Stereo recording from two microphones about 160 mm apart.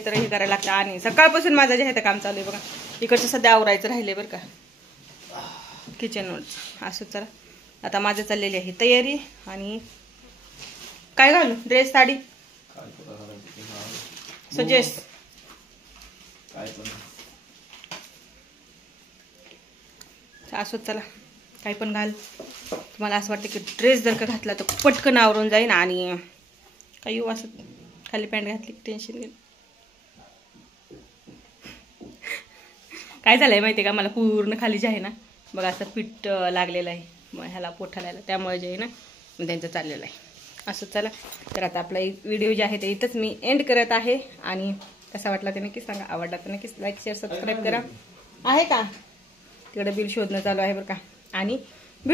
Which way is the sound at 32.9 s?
10° left (ahead or behind).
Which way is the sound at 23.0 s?
5° left (ahead or behind).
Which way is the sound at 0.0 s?
10° left (ahead or behind).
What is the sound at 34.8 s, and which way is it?
Speech, 10° left (ahead or behind).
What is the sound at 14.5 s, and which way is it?
Speech, 20° left (ahead or behind).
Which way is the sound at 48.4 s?
25° left (ahead or behind).